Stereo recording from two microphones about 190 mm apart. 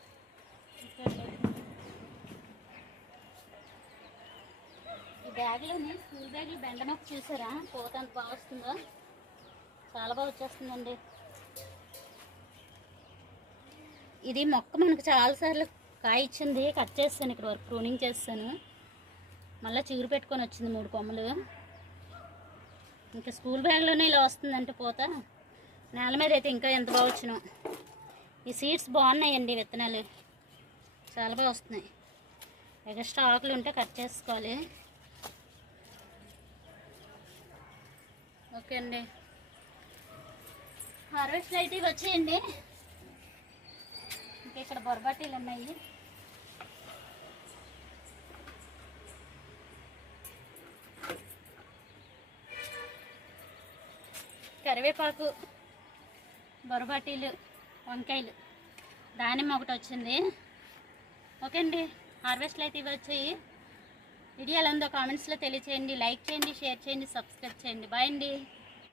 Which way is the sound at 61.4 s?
5° right (ahead or behind).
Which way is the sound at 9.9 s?
20° right (ahead or behind).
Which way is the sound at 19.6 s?
30° right (ahead or behind).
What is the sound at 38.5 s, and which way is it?
A woman's voice, 55° right (ahead or behind).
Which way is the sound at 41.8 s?
20° right (ahead or behind).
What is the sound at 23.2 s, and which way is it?
A woman's voice, 40° right (ahead or behind).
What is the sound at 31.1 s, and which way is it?
A woman's voice, 45° right (ahead or behind).